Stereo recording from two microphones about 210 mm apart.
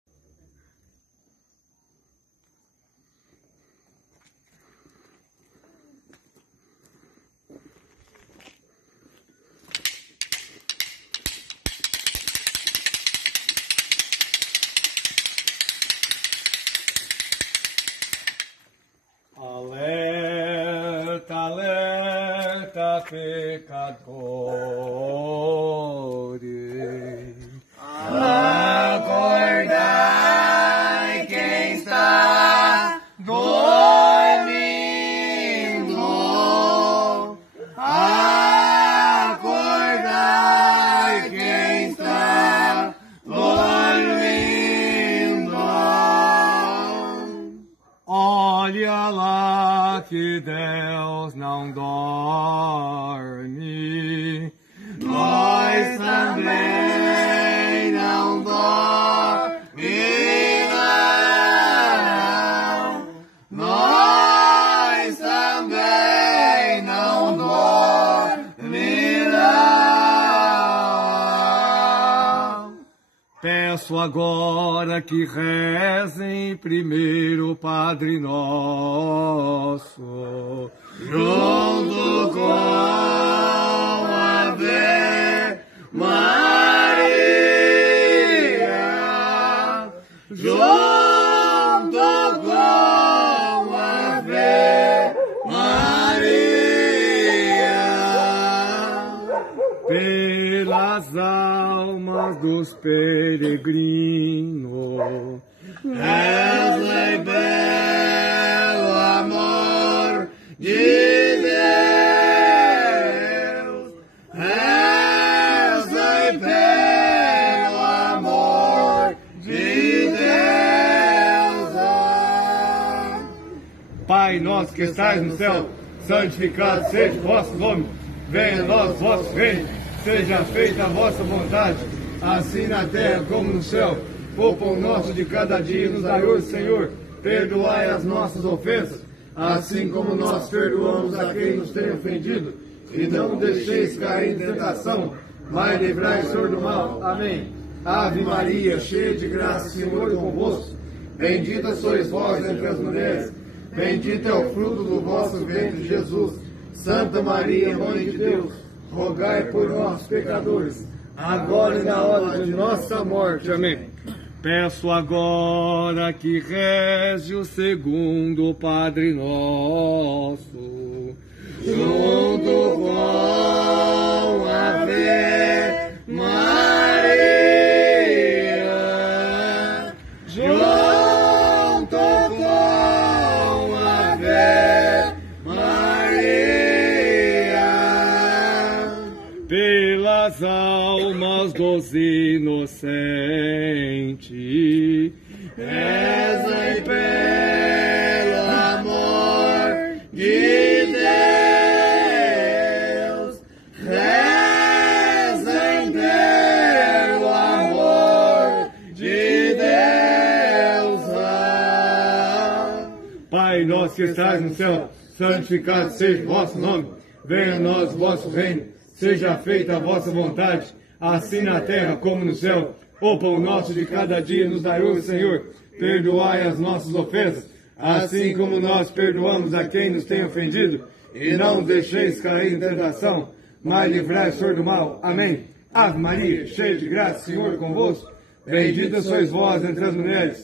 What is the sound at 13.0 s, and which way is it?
Mechanisms, 50° right (ahead or behind).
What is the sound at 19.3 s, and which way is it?
Mantra, 35° right (ahead or behind).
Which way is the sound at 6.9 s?
10° right (ahead or behind).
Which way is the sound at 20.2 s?
35° right (ahead or behind).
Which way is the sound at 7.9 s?
Centre (ahead or behind).